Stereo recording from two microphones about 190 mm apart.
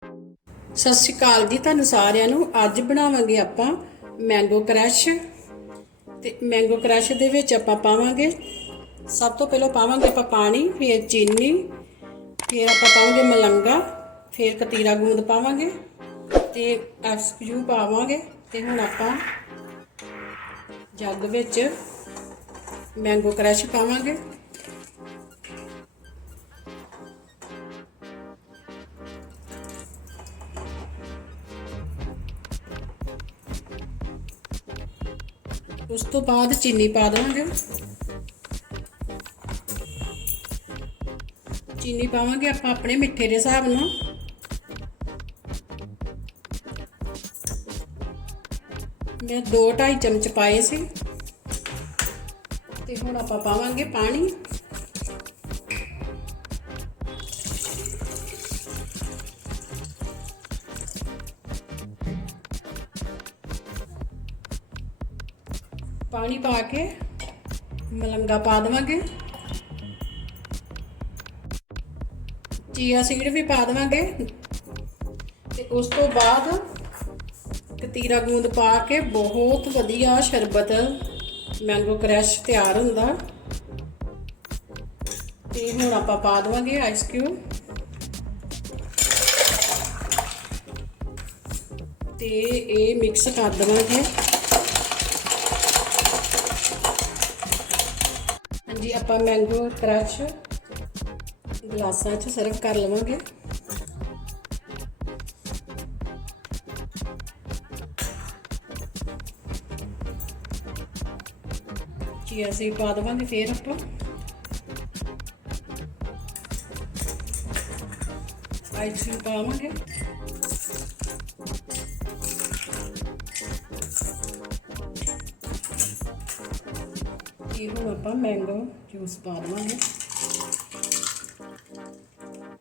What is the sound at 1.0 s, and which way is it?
A woman's voice, 45° left (ahead or behind).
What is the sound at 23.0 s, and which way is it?
Speech, 55° left (ahead or behind).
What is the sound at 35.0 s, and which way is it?
Music, 5° left (ahead or behind).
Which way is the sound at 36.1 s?
55° left (ahead or behind).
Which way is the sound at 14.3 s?
65° left (ahead or behind).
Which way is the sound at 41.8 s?
50° left (ahead or behind).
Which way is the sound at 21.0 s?
35° left (ahead or behind).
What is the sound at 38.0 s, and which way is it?
Music, centre (ahead or behind).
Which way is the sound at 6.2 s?
55° left (ahead or behind).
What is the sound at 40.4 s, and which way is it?
Music, centre (ahead or behind).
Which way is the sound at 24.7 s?
Centre (ahead or behind).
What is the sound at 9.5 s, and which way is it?
A woman's voice, 55° left (ahead or behind).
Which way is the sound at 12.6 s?
Centre (ahead or behind).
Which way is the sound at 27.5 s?
Centre (ahead or behind).